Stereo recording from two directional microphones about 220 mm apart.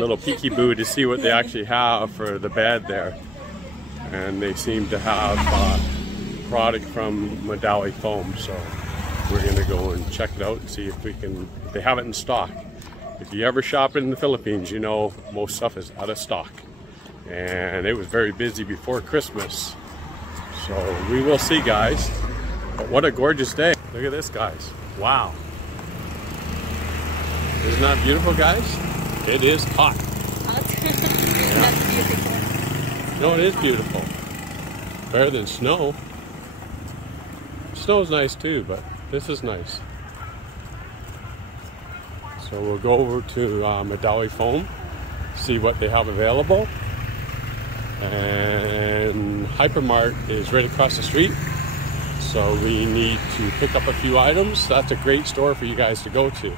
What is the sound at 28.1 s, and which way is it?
Speech, 20° right (ahead or behind).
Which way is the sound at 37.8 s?
25° right (ahead or behind).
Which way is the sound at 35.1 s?
30° right (ahead or behind).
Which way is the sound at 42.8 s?
25° right (ahead or behind).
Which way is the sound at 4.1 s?
Centre (ahead or behind).